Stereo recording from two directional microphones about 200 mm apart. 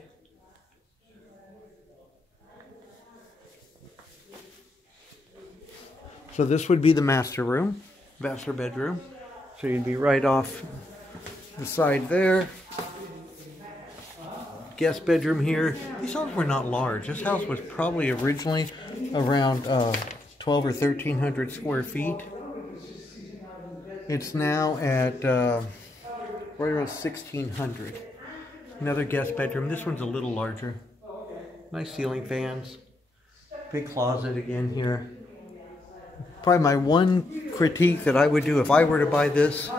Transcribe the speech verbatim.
So this would be the master room, master bedroom. So you'd be right off the side there. Guest bedroom here. These houses were not large. This house was probably originally around uh, twelve or thirteen hundred square feet. It's now at uh, right around sixteen hundred. Another guest bedroom. This one's a little larger. Nice ceiling fans. Big closet again here. Probably my one critique that I would do if I were to buy this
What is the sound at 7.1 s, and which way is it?
Speech, 15° left (ahead or behind).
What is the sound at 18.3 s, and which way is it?
Speech, 20° left (ahead or behind).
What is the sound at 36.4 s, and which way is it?
Speech, 15° left (ahead or behind).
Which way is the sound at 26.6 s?
10° left (ahead or behind).